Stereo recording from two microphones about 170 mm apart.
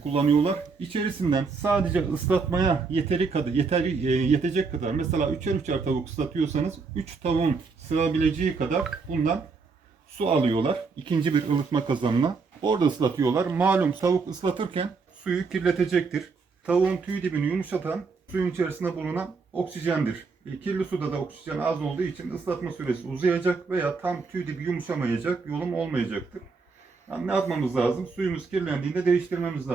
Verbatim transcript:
kullanıyorlar. İçerisinden sadece ıslatmaya yeteri kadar, yeteri, e, yetecek kadar, mesela üçer üçer tavuk ıslatıyorsanız üç tavuğun sığabileceği kadar bundan su alıyorlar. İkinci bir ılıtma kazanına. Orada ıslatıyorlar. Malum tavuk ıslatırken suyu kirletecektir. Tavuğun tüy dibini yumuşatan suyun içerisinde bulunan oksijendir. E, kirli suda da oksijen az olduğu için ıslatma süresi uzayacak veya tam tüy dibi yumuşamayacak, yolum olmayacaktır. Yani ne yapmamız lazım? Suyumuz kirlendiğinde değiştirmemiz lazım.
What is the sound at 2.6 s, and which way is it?
A man's voice, 30° right (ahead or behind).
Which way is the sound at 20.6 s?
10° right (ahead or behind).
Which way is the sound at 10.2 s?
35° right (ahead or behind).